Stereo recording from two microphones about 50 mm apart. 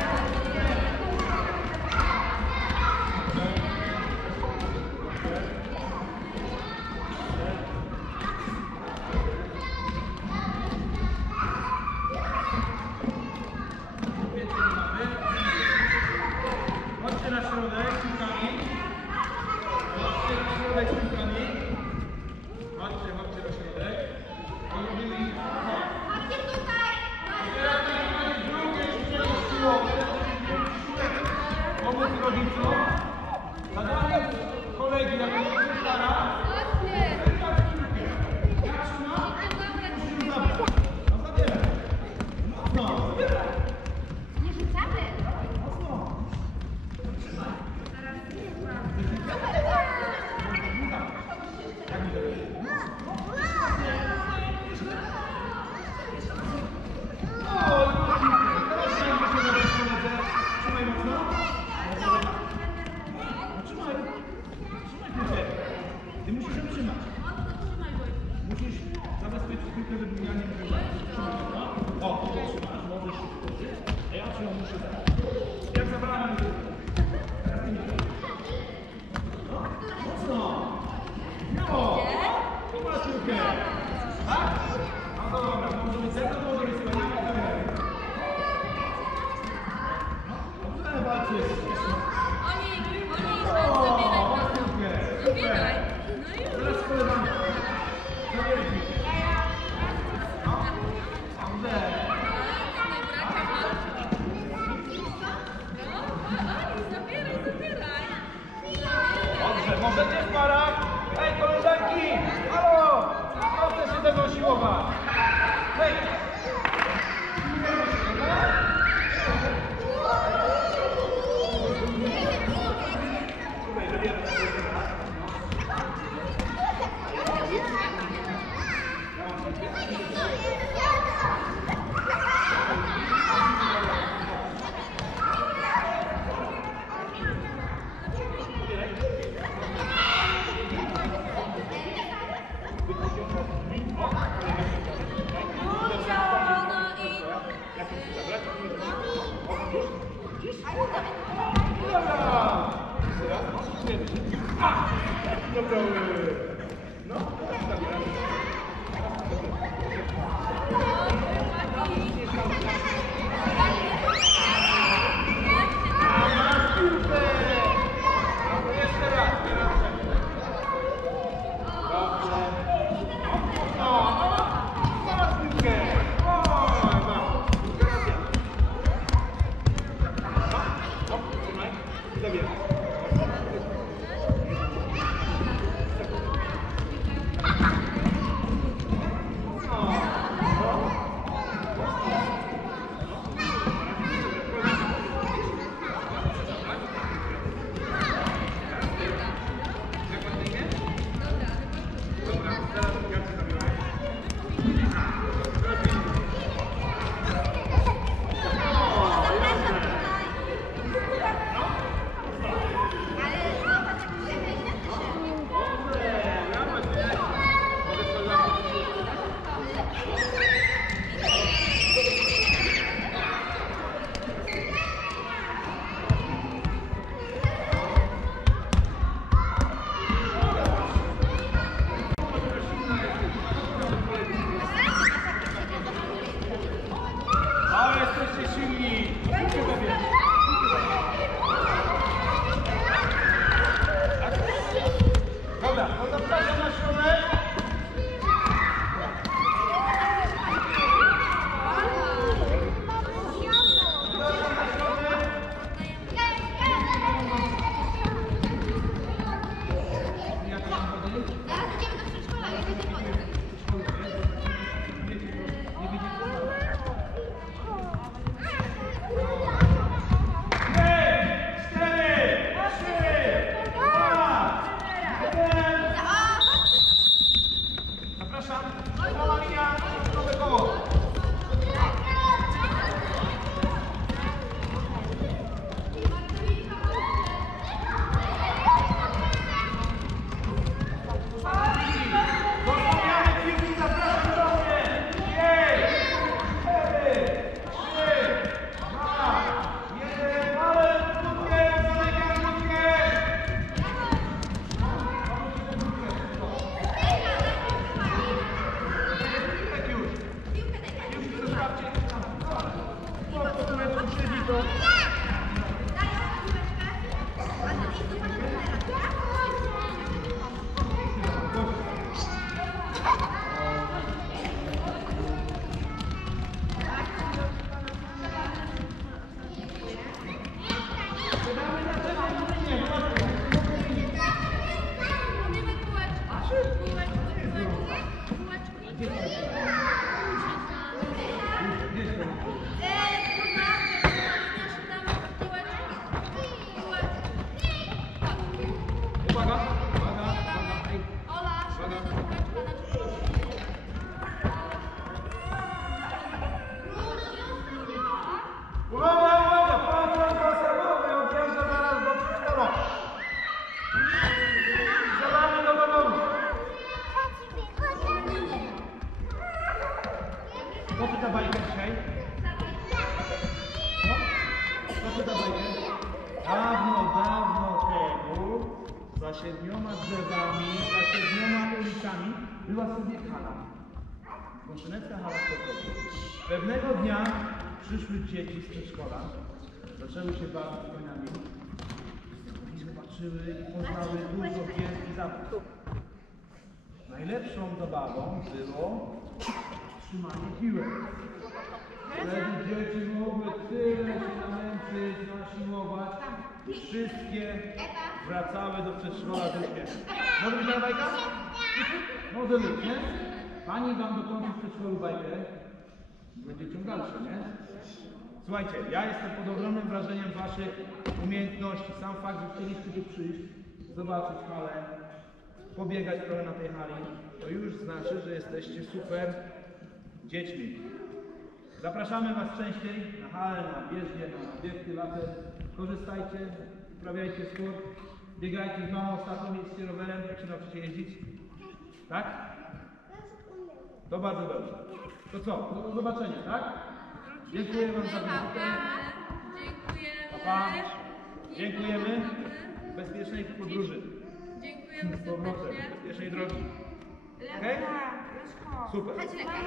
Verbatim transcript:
Możecie w parach? Hej, koleżanki! Halo! Proszę się tego siłować! Hej! No, Ale jesteście silni! Dobra, to zapraszam na środek. Co ty ta bajka dzisiaj? No? Co ty ta bajka? Dawno, dawno temu, za siedmioma drzewami, za siedmioma ulicami była sobie hala. Koszynecka hala sportowa. Pewnego dnia przyszły dzieci z przedszkola, zaczęły się bawić koniami i zobaczyły i poznały dużo gier i zabaw. Najlepszą zabawą było trzymanie piłek. Wtedy dzieci mogły tyle się namęczyć, nasiłować. Wszystkie wracały do przedszkola ze śmiechem. Może być ta bajka? Może być, nie? Pani wam dokończy w przedszkolu bajkę. Będzie ciąg dalszy, nie? Słuchajcie, ja jestem pod ogromnym wrażeniem waszych umiejętności. Sam fakt, że chcieliście tu przyjść, zobaczyć halę, pobiegać trochę na tej hali, to już znaczy, że jesteście super dziećmi. Zapraszamy was częściej na halę, na bieżnię, na biegty latem. Korzystajcie, uprawiajcie sport, biegajcie z mamą, z tatą, jeźdźcie rowerem, jak się nauczycie jeździć. Tak? To bardzo dobrze. To co? Do zobaczenia, tak? Dziękuję wam za wizytę. Pa, pa. Dziękujemy. Bezpiecznej podróży. Dziękujemy serdecznie. Bezpiecznej drogi. Okej? Okay? Super.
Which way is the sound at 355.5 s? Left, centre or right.
Right.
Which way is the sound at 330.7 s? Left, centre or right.
Centre.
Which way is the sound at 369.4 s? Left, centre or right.
Right.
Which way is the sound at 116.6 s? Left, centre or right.
Right.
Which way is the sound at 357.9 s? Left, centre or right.
Right.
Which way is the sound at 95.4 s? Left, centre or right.
Centre.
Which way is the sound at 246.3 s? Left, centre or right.
Centre.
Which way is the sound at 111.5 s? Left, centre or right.
Centre.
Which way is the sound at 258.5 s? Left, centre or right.
Right.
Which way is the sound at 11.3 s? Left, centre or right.
Right.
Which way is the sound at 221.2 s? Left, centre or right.
Centre.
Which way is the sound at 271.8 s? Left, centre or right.
Centre.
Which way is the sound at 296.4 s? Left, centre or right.
Right.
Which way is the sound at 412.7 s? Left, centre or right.
Right.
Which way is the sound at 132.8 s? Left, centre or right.
Centre.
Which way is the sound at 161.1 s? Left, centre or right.
Right.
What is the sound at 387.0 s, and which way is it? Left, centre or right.
Speech, centre.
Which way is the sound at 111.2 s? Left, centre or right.
Right.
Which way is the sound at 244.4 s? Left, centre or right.
Centre.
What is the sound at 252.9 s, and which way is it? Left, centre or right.
Basketball bounce, centre.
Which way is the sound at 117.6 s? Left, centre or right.
Right.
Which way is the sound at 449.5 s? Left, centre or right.
Centre.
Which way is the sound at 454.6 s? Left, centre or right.
Centre.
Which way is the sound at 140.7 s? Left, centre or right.
Centre.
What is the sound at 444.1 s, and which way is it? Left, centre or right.
A man's voice, centre.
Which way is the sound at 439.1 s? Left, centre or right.
Centre.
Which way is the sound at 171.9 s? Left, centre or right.
Right.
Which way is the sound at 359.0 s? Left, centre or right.
Centre.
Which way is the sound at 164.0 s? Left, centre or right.
Centre.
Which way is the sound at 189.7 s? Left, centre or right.
Right.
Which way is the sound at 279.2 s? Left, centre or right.
Centre.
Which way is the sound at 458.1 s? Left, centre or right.
Right.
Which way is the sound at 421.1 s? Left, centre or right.
Centre.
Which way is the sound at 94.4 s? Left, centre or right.
Right.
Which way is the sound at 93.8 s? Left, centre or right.
Centre.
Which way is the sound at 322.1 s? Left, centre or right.
Centre.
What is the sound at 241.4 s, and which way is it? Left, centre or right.
Run, centre.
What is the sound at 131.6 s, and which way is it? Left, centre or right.
Neigh, centre.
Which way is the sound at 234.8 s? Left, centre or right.
Centre.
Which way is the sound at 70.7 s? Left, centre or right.
Centre.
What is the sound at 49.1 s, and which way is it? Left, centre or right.
Music, centre.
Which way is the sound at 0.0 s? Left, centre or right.
Centre.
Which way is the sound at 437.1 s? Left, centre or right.
Centre.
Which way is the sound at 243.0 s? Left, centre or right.
Right.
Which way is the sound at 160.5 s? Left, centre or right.
Right.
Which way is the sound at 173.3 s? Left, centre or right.
Right.